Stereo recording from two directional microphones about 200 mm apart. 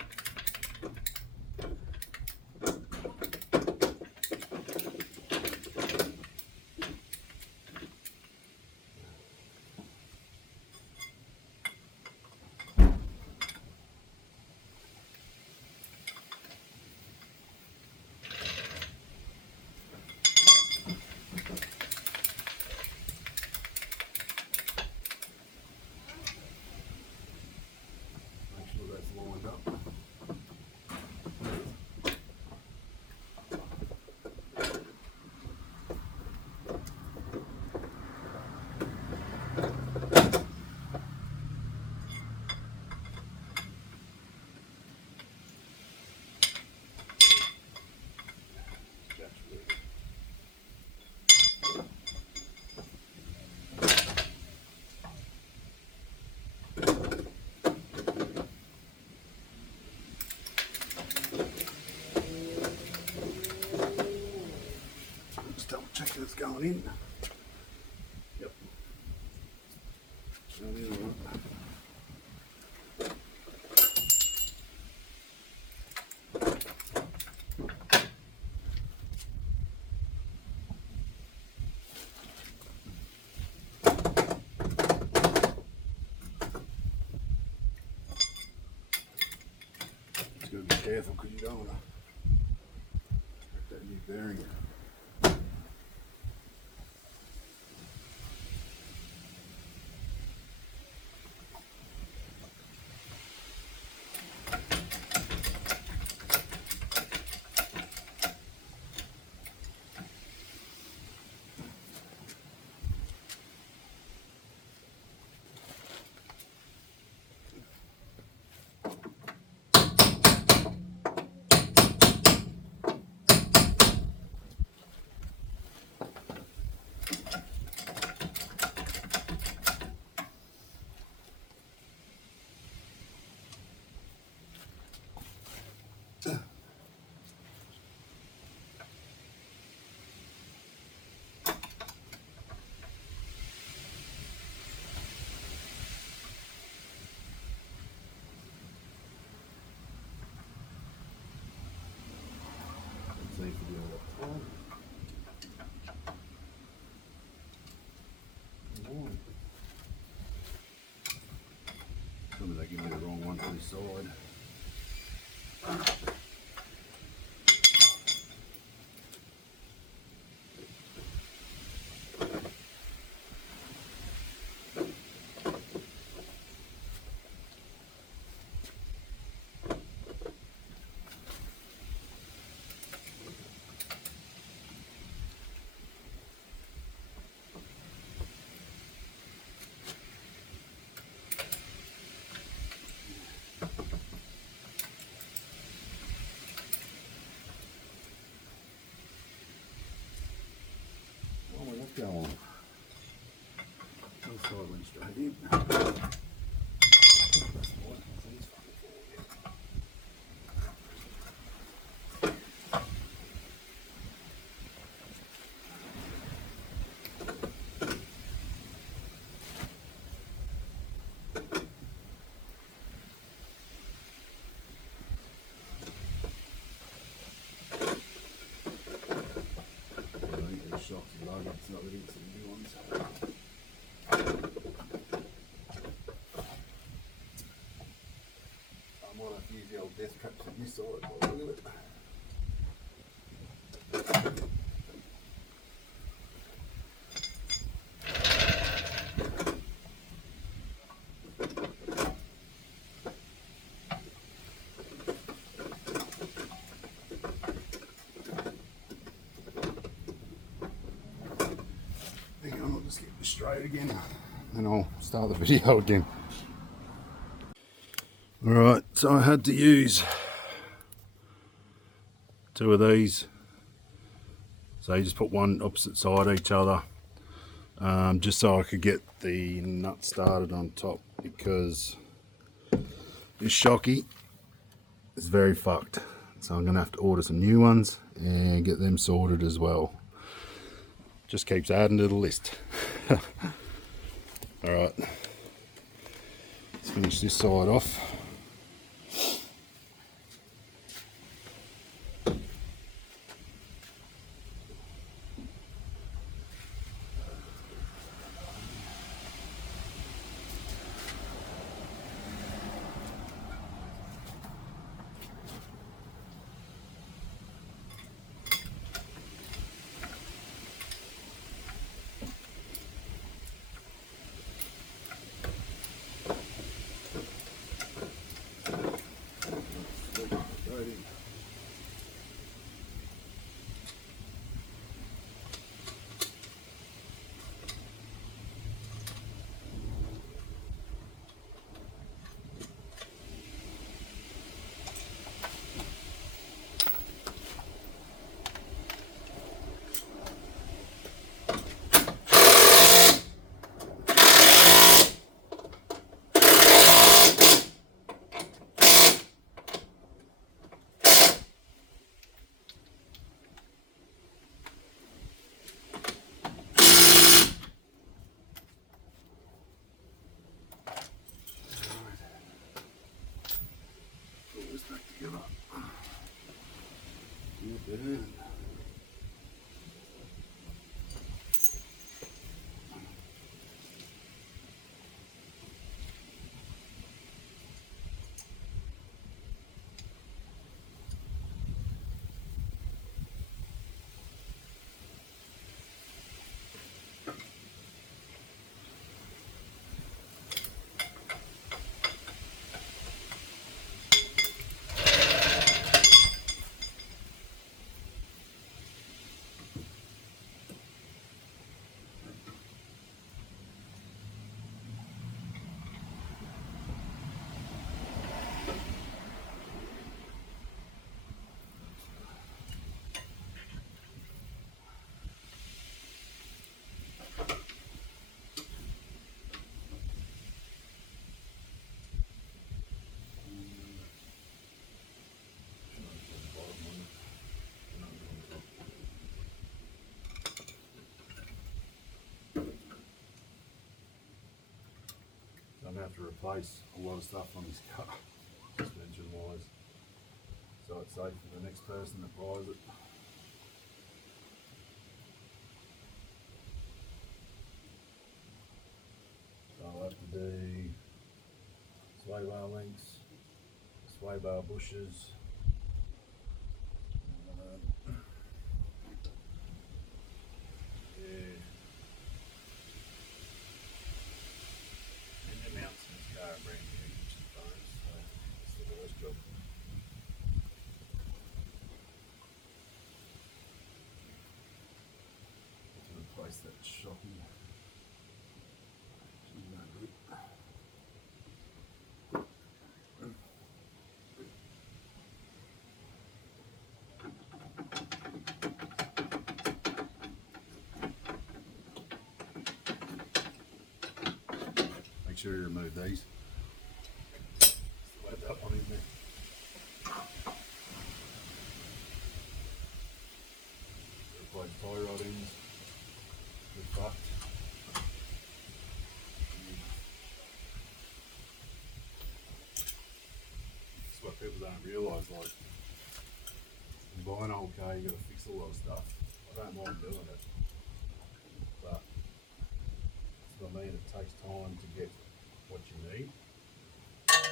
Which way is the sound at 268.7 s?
5° right (ahead or behind).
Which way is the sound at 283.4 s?
5° right (ahead or behind).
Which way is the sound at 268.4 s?
10° left (ahead or behind).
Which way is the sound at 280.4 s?
15° right (ahead or behind).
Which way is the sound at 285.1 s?
10° right (ahead or behind).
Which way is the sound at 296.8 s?
35° left (ahead or behind).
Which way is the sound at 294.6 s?
50° left (ahead or behind).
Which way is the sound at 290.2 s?
5° right (ahead or behind).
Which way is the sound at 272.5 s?
5° right (ahead or behind).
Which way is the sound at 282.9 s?
15° right (ahead or behind).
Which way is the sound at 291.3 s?
5° right (ahead or behind).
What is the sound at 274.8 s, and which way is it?
Speech, 5° right (ahead or behind).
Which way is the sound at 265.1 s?
25° right (ahead or behind).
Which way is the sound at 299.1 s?
30° left (ahead or behind).